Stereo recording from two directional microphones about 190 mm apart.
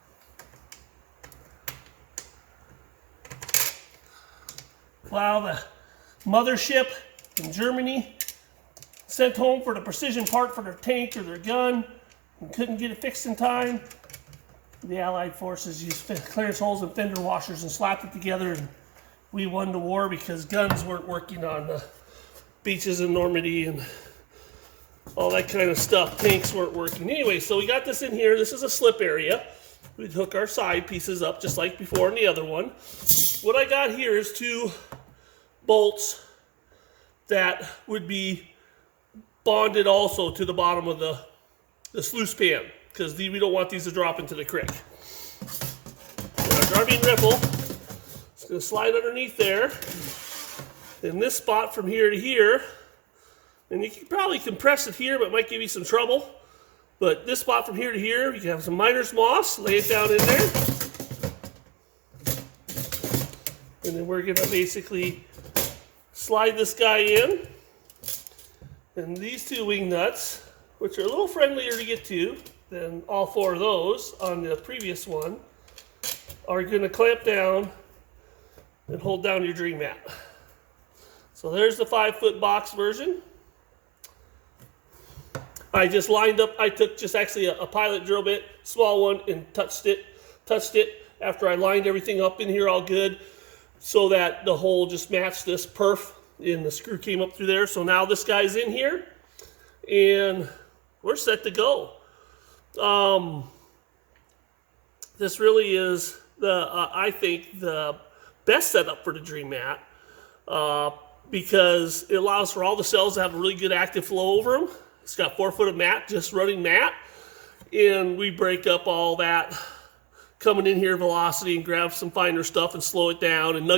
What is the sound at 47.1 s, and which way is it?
A man's voice, 40° right (ahead or behind).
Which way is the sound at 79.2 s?
40° right (ahead or behind).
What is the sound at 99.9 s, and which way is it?
A man's voice, 40° right (ahead or behind).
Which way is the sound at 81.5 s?
40° right (ahead or behind).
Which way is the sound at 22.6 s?
40° right (ahead or behind).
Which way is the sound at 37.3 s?
35° right (ahead or behind).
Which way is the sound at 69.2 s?
35° right (ahead or behind).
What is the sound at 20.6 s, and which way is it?
Speech, 25° right (ahead or behind).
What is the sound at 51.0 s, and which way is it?
A man's voice, 40° right (ahead or behind).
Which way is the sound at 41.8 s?
35° right (ahead or behind).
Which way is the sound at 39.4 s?
35° right (ahead or behind).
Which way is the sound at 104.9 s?
45° right (ahead or behind).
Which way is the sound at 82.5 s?
35° right (ahead or behind).